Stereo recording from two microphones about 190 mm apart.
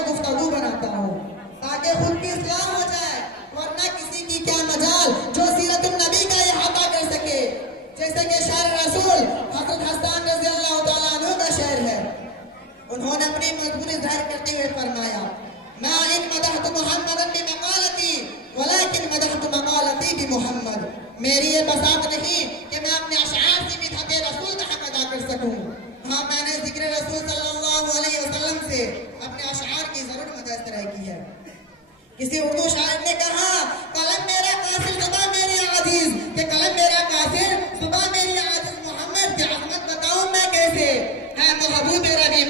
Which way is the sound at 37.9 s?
65° left (ahead or behind).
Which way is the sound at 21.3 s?
55° left (ahead or behind).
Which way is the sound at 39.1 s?
65° left (ahead or behind).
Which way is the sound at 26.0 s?
55° left (ahead or behind).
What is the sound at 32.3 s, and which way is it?
Speech, 55° left (ahead or behind).